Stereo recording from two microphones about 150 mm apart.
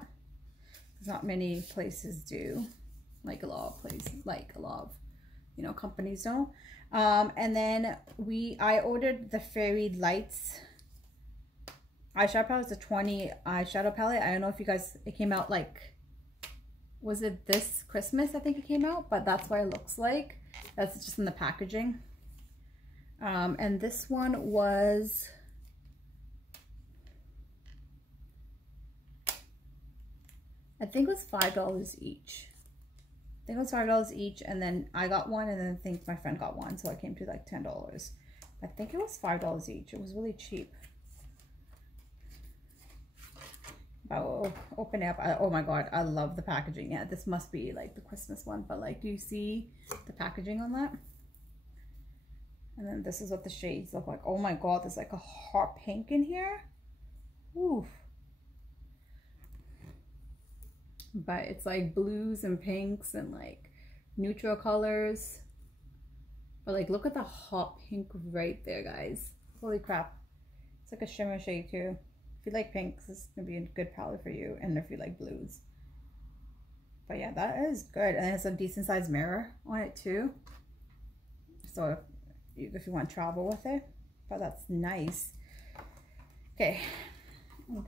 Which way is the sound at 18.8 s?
15° right (ahead or behind).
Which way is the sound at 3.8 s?
30° right (ahead or behind).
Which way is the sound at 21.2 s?
30° right (ahead or behind).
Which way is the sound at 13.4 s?
35° right (ahead or behind).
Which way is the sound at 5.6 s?
30° right (ahead or behind).